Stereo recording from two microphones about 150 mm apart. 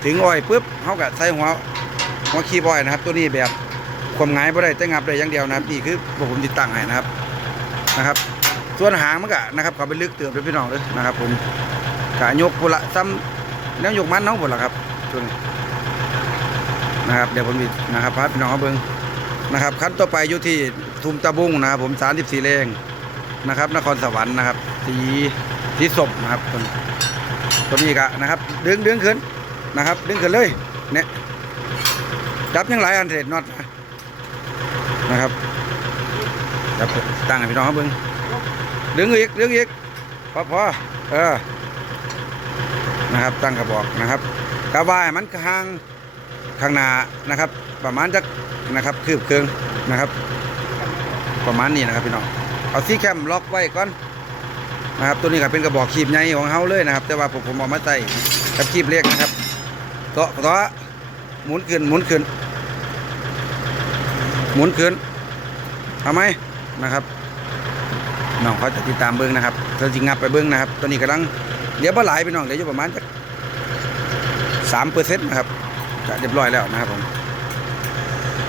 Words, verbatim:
ถึงอ้อยปุ๊บเขาก็ใส่หัวหัวคีบอ้อยนะครับตัวนี้แบบความง่ายบ่ได้แต่งับได้อย่างเดียวนะครับนี่คือพวกผมติดตั้งให้นะครับนะครับส่วนหางมันก็นะครับเขาไปลึกเติมเลยพี่น้องเลยนะครับผมกะยกปุระซ้ำแล้วยกมันน้องหมดละครับตัวนี้นะครับเดี๋ยวผมมีนะครับพัดพี่น้องเบิ้งนะครับขั้นต่อไปอยู่ที่ทุ่มตะบุ้งนะครับผมสามสิบสี่แรงนะครับนครสวรรค์นะครับสีสีส้มนะครับตัวนี้ตัวนี้กะนะครับดึงดึงขึ้นนะครับดึงขึ้นเลยเนี่ยจับยังหลายอันเทรดน็อตนะครับจับตั้งให้พี่น้องเบิ้งดึงอีกดึงอีกพอพอเออนะครับตั้งกระบอกนะครับกระบายมันข้างข้างหน้านะครับประมาณจะนะครับคืบเครื่องนะครับประมาณนี้นะครับพี่น้องเอาซีแคมล็อกไว้ก่อนนะครับตัวนี้ก็เป็นกระบอกขีบใหญ่ของเขาเลยนะครับแต่ว่าผมผมเอามาใส่กับขีบเล็กนะครับต่อต่อหมุนขึ้นหมุนขึ้นหมุนขึ้นทำไหมนะครับน้องเขาจะติดตามเบิ้งนะครับเราจริงงับไปเบิ้งนะครับตัวนี้กำลังเดี๋ยวบ่หลายไปน้องเดี๋ยวอยู่ประมาณสักสามเปอร์เซ็นต์นะครับจะเรียบร้อยแล้วนะครับผม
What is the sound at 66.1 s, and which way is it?
Speech, 10° left (ahead or behind).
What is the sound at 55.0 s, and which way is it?
A man's voice, 10° left (ahead or behind).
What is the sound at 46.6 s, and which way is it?
A man's voice, 15° left (ahead or behind).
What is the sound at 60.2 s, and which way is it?
Speech, 10° left (ahead or behind).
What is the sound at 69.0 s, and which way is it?
Speech, 10° left (ahead or behind).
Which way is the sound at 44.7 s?
20° left (ahead or behind).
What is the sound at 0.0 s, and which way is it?
Speech, 10° left (ahead or behind).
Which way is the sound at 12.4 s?
5° left (ahead or behind).